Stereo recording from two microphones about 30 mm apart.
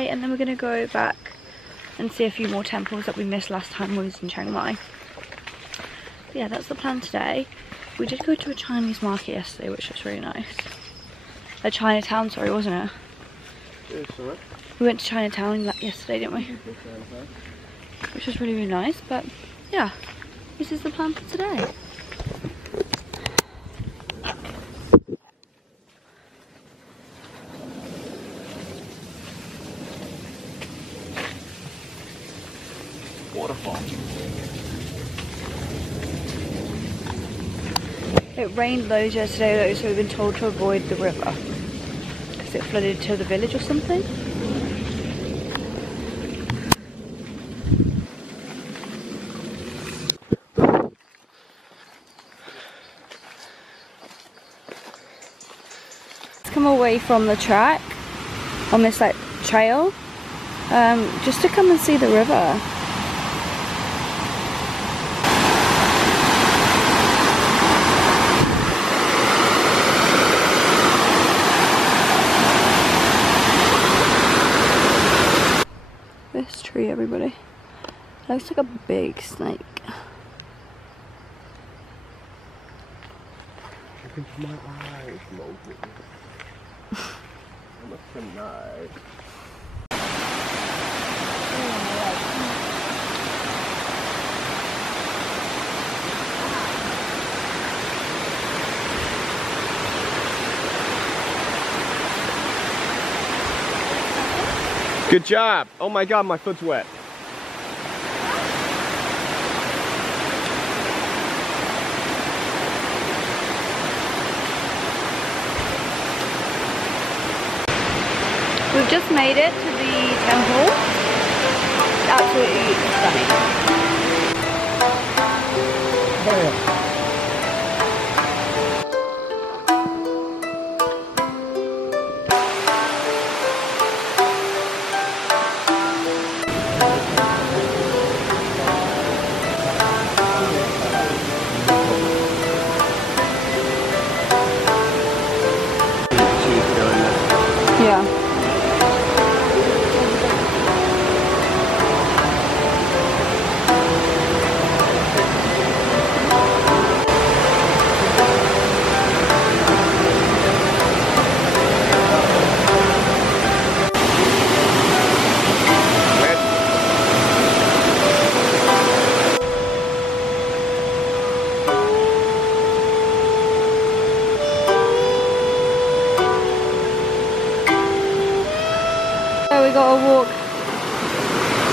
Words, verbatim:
And then we're going to go back and see a few more temples that we missed last time we was in Chiang Mai. But yeah, that's the plan today. We did go to a Chinese market yesterday, which was really nice. A Chinatown, sorry, wasn't it? Yeah, sorry. We went to Chinatown yesterday, didn't we? Which was really, really nice. But yeah, this is the plan for today. Waterfall. It rained loads yesterday though, so we've been told to avoid the river because it flooded to the village or something. Let's come away from the track on this like trail um, just to come and see the river. This tree, everybody. It looks like a big snake. Look into my eyes, Logan. It looks so nice. Good job. Oh my god, my foot's wet. We've just made it to the temple. Absolutely stunning. Oh. Yeah. We got a walk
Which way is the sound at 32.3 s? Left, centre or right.
Centre.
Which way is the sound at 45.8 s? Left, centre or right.
Right.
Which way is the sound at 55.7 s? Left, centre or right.
Centre.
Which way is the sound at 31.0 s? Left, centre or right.
Centre.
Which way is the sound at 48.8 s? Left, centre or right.
Right.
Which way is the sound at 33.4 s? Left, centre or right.
Centre.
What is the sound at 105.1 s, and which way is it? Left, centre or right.
Speech, left.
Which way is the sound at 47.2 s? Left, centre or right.
Right.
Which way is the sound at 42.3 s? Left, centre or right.
Centre.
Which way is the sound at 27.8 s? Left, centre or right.
Centre.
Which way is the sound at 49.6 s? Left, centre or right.
Centre.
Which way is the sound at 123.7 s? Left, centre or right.
Centre.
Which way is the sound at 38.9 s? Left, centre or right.
Centre.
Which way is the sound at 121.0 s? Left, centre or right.
Centre.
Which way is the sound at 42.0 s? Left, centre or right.
Centre.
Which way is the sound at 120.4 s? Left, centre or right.
Centre.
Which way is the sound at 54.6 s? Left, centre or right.
Centre.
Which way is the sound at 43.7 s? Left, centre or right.
Centre.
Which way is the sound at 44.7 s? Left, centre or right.
Centre.